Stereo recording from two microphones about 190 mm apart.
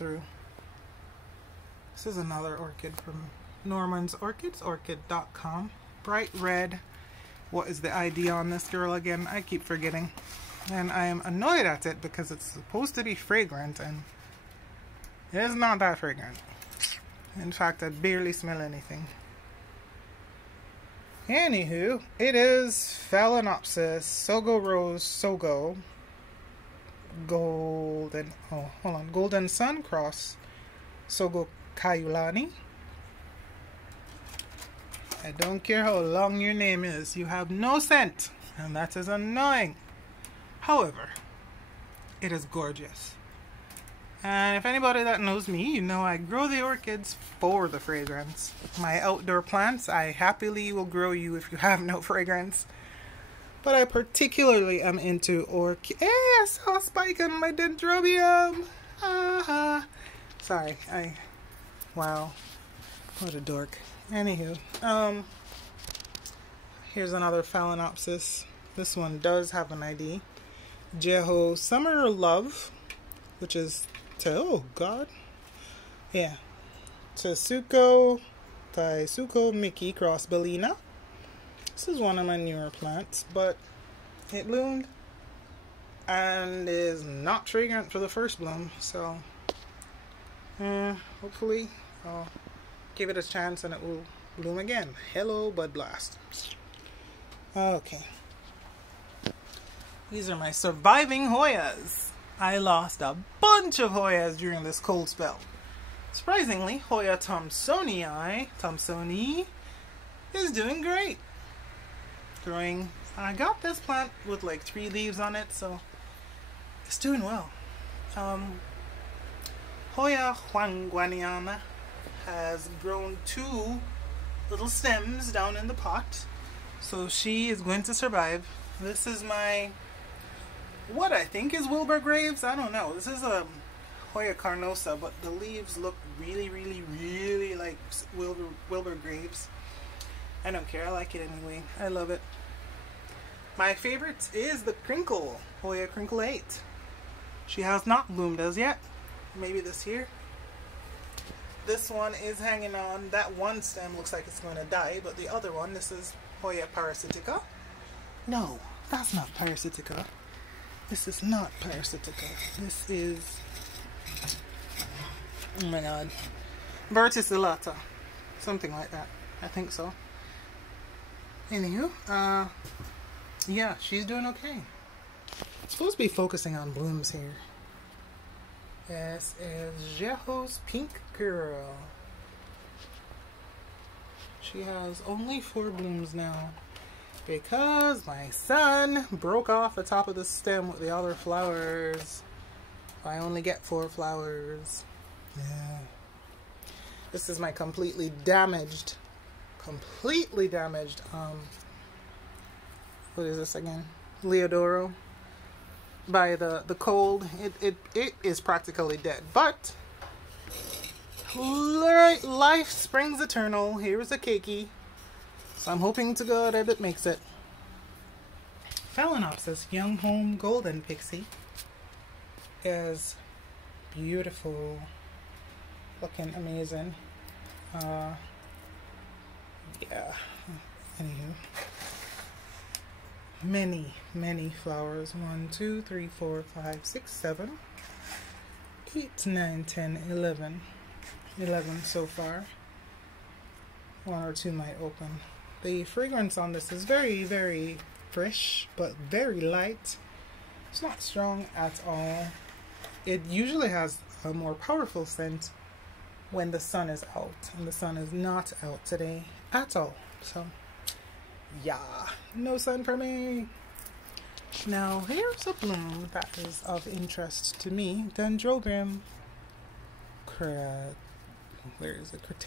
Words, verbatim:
through. This is another orchid from Norman's Orchids, orchid dot com. Bright red. What is the I D on this girl again? I keep forgetting. And I am annoyed at it because it's supposed to be fragrant and it is not that fragrant. In fact, I barely smell anything. Anywho, it is Phalaenopsis Sogo Rose Sogo Golden, oh, hold on, Golden Sun Cross Sogo Kayulani. I don't care how long your name is, you have no scent, and that is annoying. However, it is gorgeous. And if anybody that knows me, you know I grow the orchids for the fragrance. My outdoor plants, I happily will grow you if you have no fragrance. But I particularly am into orchid. Hey, I saw a spike on my dendrobium. Ah, sorry, I, wow, what a dork. Anywho, um, here's another Phalaenopsis. This one does have an I D. Jeho Summer Love, which is to, oh god, yeah, Tsuko, Taisuko Mickey Cross Bellina. This is one of my newer plants, but it bloomed and is not fragrant for the first bloom, so uh, hopefully I'll give it a chance and it will bloom again. Hello, Bud Blast. Okay. These are my surviving Hoyas. I lost a bunch of Hoyas during this cold spell. Surprisingly, Hoya Thomsonii, Thomsonii is doing great. Growing, I got this plant with like three leaves on it, so it's doing well. Um, Hoya Huanguaniana has grown two little stems down in the pot, so she is going to survive. This is my, what I think is Wilbur Graves, I don't know. This is a Hoya carnosa, but the leaves look really, really, really like Wilbur, Wilbur Graves. I don't care, I like it anyway. I love it. My favorite is the Crinkle, Hoya Crinkle eight. She has not bloomed as yet. Maybe this year. This one is hanging on. That one stem looks like it's going to die, but the other one, this is Hoya Parasitica. No, that's not Parasitica. This is not Parasitica. This is, oh my god, Verticillata. Something like that. I think so. Anywho, uh, yeah, she's doing okay. I'm supposed to be focusing on blooms here. This is Jeho's Pink Girl. She has only four blooms now because my son broke off the top of the stem with the other flowers. I only get four flowers. Yeah. This is my completely damaged, completely damaged, um, what is this again? Leodoro. By the, the cold, it, it, it is practically dead. But, life springs eternal. Here's a keiki. So I'm hoping to God that it makes it. Phalaenopsis Young Home Golden Pixie is beautiful. Looking amazing. Uh, yeah. Anywho. Many, many flowers. One, two, three, four, five, six, seven, eight, nine, ten, eleven. eleven so far. One or two might open. The fragrance on this is very, very fresh, but very light. It's not strong at all. It usually has a more powerful scent when the sun is out, and the sun is not out today at all. So yeah, no sun for me. Now here's a bloom that is of interest to me. Dendrobium. Where is it?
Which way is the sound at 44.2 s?
5° right (ahead or behind).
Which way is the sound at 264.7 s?
30° left (ahead or behind).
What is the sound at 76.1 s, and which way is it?
Speech, 35° left (ahead or behind).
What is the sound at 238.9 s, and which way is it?
Speech, 30° left (ahead or behind).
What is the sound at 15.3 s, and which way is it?
Speech, 10° left (ahead or behind).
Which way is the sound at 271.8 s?
25° left (ahead or behind).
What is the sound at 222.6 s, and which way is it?
Speech, 30° left (ahead or behind).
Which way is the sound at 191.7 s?
Centre (ahead or behind).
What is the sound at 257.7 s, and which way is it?
Speech, 25° left (ahead or behind).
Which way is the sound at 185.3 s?
35° left (ahead or behind).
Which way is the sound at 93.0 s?
10° left (ahead or behind).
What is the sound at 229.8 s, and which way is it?
Speech, 25° left (ahead or behind).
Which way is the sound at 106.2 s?
10° left (ahead or behind).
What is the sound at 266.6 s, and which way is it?
Speech, 20° left (ahead or behind).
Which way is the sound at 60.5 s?
15° left (ahead or behind).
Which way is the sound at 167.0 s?
15° left (ahead or behind).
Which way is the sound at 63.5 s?
30° left (ahead or behind).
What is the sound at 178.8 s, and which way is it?
Speech, 10° left (ahead or behind).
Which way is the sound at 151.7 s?
20° right (ahead or behind).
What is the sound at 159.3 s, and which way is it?
Speech, 40° left (ahead or behind).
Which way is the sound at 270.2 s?
30° left (ahead or behind).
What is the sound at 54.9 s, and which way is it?
Speech, 40° left (ahead or behind).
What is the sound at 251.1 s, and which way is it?
Speech, 30° left (ahead or behind).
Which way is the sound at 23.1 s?
15° left (ahead or behind).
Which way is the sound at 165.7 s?
20° left (ahead or behind).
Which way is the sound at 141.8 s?
10° left (ahead or behind).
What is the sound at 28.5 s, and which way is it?
Speech, 25° left (ahead or behind).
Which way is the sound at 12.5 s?
15° left (ahead or behind).